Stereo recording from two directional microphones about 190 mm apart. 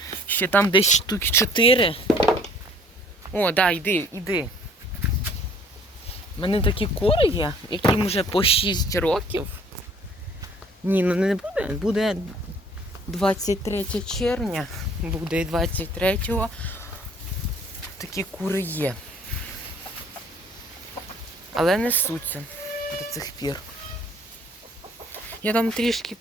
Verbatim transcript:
Ще там десь штуки чотири. О, да, йди, йди. У мене такі кури є, яким вже по шість років. Ні, ну не буде. Буде двадцять третє червня. Буде двадцять третього. Такі кури є. Але несуться до цих пір. Я там трішки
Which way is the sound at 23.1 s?
20° left (ahead or behind).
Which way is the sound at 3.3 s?
10° left (ahead or behind).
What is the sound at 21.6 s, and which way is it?
Speech, centre (ahead or behind).